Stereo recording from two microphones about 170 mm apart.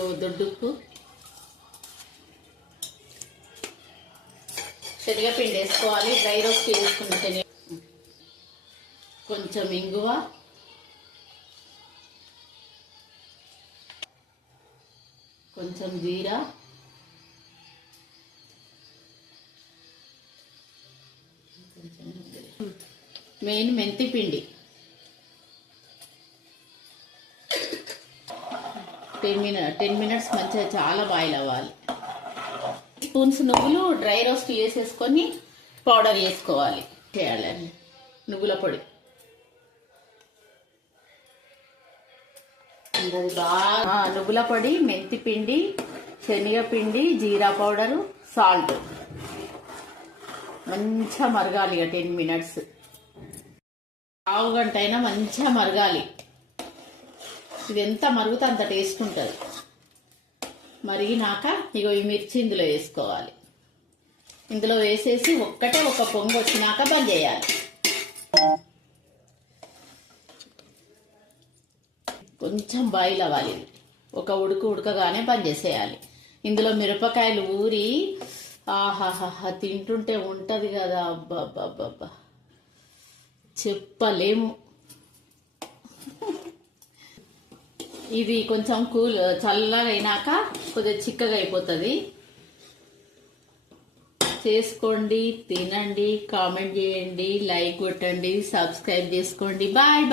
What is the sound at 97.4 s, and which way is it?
A woman's voice, 40° left (ahead or behind).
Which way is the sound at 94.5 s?
35° left (ahead or behind).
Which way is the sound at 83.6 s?
35° left (ahead or behind).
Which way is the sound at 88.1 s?
30° left (ahead or behind).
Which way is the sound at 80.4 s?
25° left (ahead or behind).